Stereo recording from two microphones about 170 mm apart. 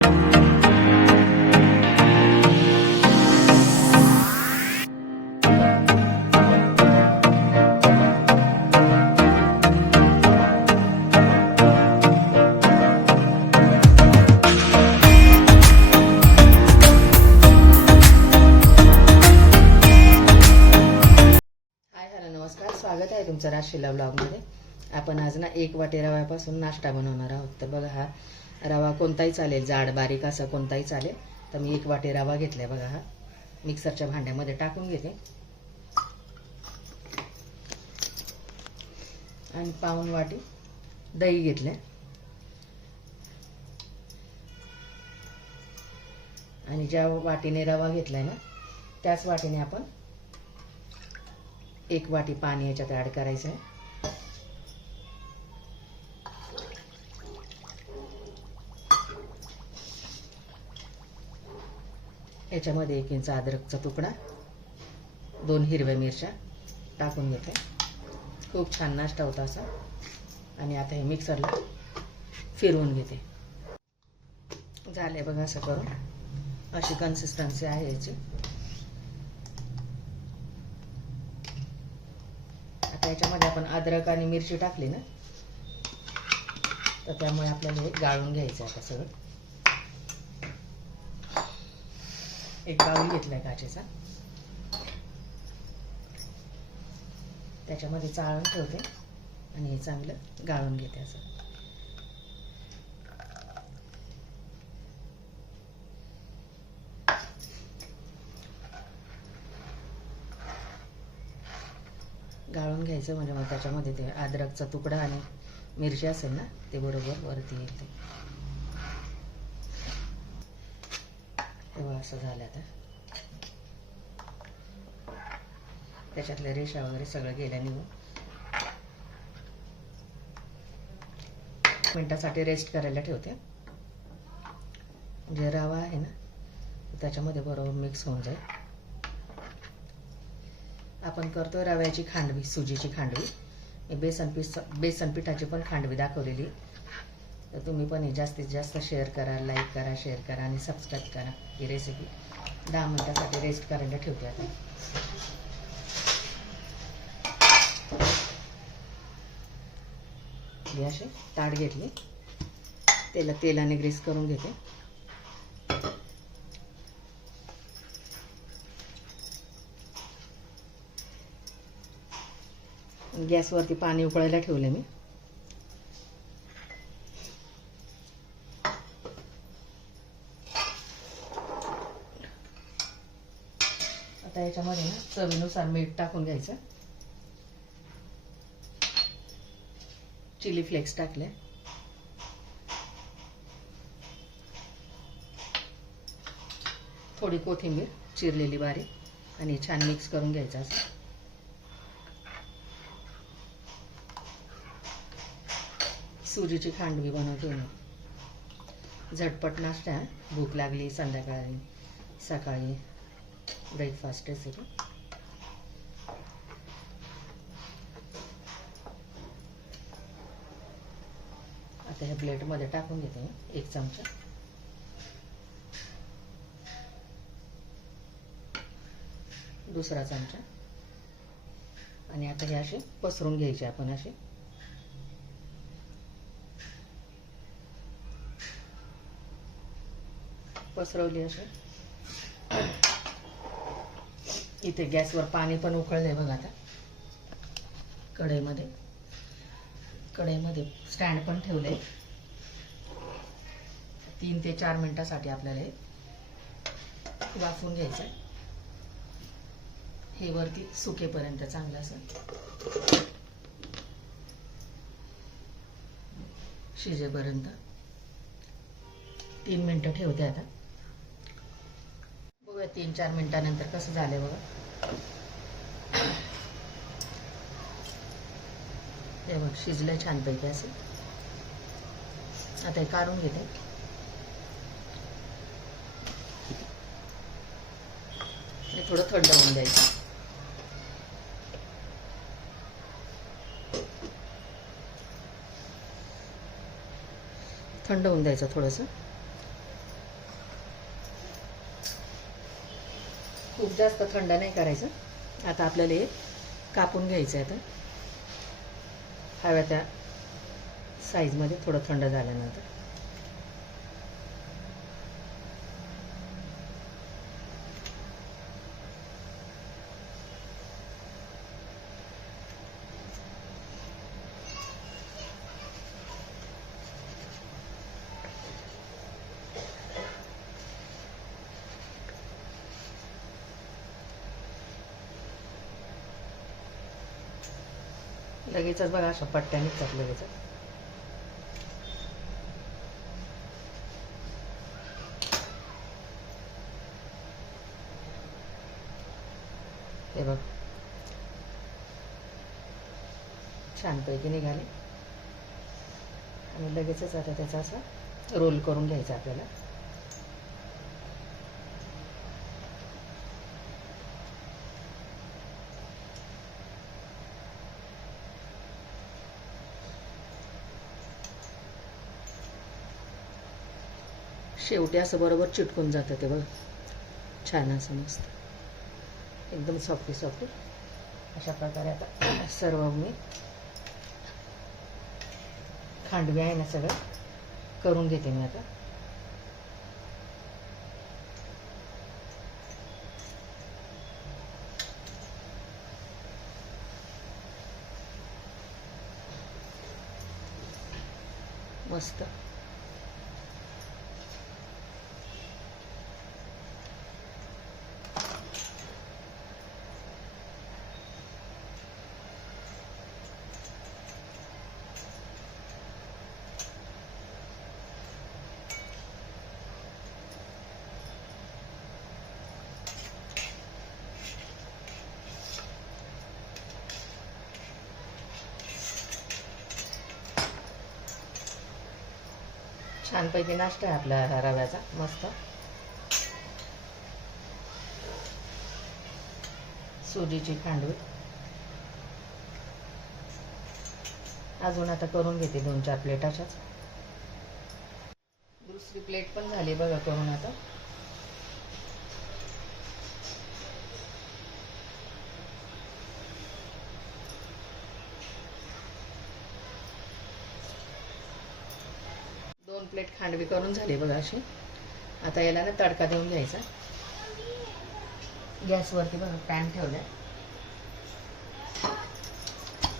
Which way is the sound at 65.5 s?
75° left (ahead or behind).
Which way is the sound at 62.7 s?
80° left.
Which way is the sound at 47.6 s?
70° left (ahead or behind).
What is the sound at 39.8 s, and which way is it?
A woman's voice, 70° left (ahead or behind).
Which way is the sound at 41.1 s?
85° left.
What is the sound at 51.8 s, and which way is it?
Speech, 85° left.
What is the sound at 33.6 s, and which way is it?
Speech, 80° left.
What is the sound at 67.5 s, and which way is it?
Speech, 90° left.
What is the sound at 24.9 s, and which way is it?
A woman's voice, 75° left (ahead or behind).